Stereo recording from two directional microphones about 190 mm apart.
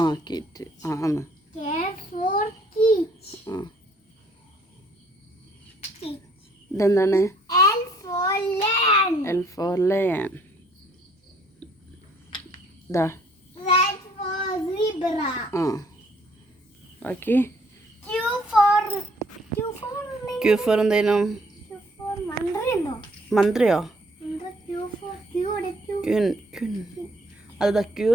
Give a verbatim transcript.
ആ കിറ്റ് ആ ആണ് ഇതെന്താണ്? L four lion. ദാ ആ ബാക്കി ക്യൂ ഫോർ എന്തേലും മന്ത്രിയോ? അതാ ക്യൂ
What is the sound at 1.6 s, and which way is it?
Child singing, 40° left (ahead or behind).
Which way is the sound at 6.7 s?
15° left (ahead or behind).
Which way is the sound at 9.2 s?
15° left (ahead or behind).